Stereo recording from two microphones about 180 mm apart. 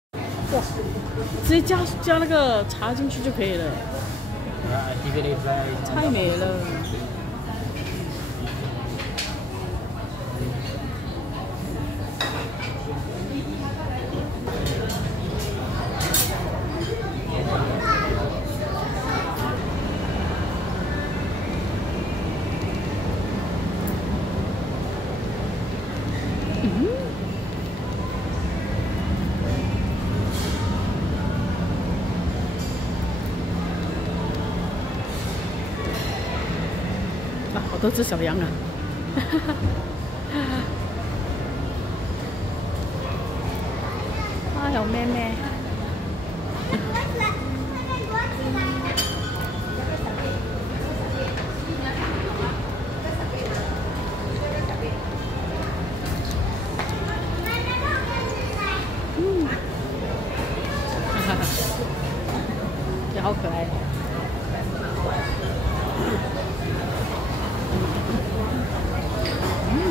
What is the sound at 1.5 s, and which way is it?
A woman's voice, 5° left (ahead or behind).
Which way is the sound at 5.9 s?
25° left (ahead or behind).